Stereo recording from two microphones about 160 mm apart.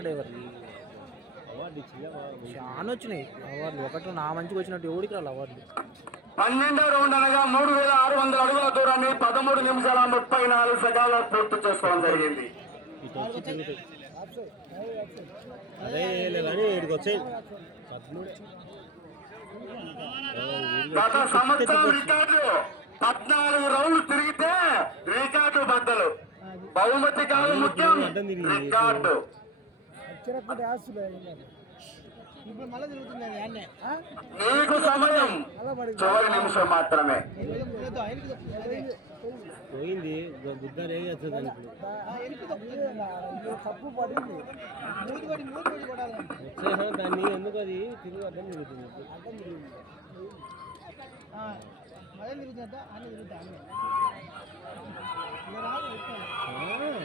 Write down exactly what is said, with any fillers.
చాలా వచ్చినాయి అవార్డులు. ఒకటి నా మంచిగా వచ్చినట్టు ఎవరికి రాలి అవార్డులు. పన్నెండవ రౌండ్ అనగా మూడు వేల ఆరు వందల అడుగుల దూరాన్ని పదమూడు నిమిషాల ముప్పై నాలుగు సెకండ్ల పూర్తి చేసుకోవడం జరిగింది. గత సంవత్సరం రికార్డు పద్నాలుగు రౌండ్లు తిరిగితే రికార్డు బద్దలు. బహుమతి కాలం ముఖ్యం, రికార్డు నీకు సమయం చివరి నిమిషం మాత్రమే. పోయింది తప్పు పడింది దాన్ని. ఎందుకు అది తిరిగి అడ్డం తిరుగుతుంది. అడ్డం తిరుగుతుంది అదే తిరుగుతుందా అన్నీ తిరుగుతా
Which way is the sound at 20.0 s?
60° left (ahead or behind).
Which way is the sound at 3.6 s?
30° right (ahead or behind).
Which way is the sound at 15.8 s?
70° right (ahead or behind).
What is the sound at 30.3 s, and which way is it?
Speech, 60° right (ahead or behind).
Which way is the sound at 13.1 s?
60° right (ahead or behind).